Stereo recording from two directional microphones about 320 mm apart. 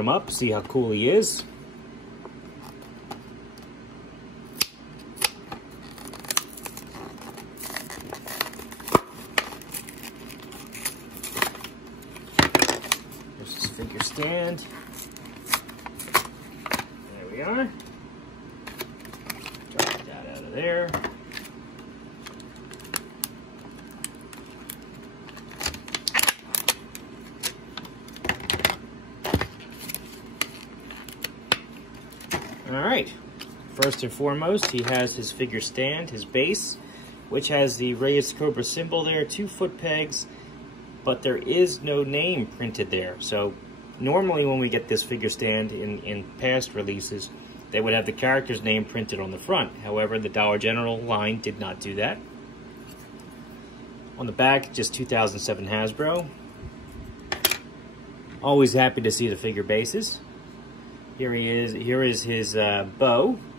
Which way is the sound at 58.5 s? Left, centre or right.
Centre.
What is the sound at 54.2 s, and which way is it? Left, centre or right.
Speech, centre.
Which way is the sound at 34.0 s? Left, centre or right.
Centre.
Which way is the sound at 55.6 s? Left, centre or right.
Centre.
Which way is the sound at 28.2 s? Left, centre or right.
Left.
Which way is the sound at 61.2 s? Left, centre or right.
Centre.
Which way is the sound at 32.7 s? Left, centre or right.
Centre.